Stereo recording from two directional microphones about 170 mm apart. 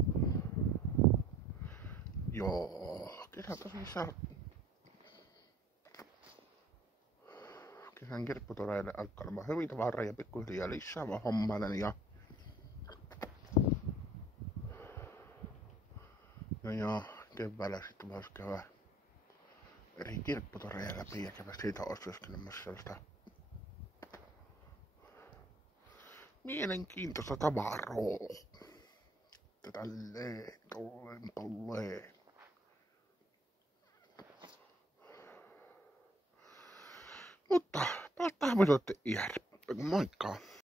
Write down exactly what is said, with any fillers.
Joo, kesän tosissaan. Kesän kirpputoreille alkaa olemaan hyvin tavaraa ja pikkuhiljaa lisää vaan hommailen ja ja, ja keväällä sitten vois käydä eri kirpputoreja läpi ja käydä siitä ostoskelemassa sellaista mielenkiintoista tavaraa. Tälleen, tolleen, tolleen. Mutta palataan minuutti järppään. Moikka!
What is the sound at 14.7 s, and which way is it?
Snort, 15° left (ahead or behind).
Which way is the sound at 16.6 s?
10° left (ahead or behind).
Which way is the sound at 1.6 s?
10° left (ahead or behind).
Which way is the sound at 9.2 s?
15° left (ahead or behind).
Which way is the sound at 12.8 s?
20° left (ahead or behind).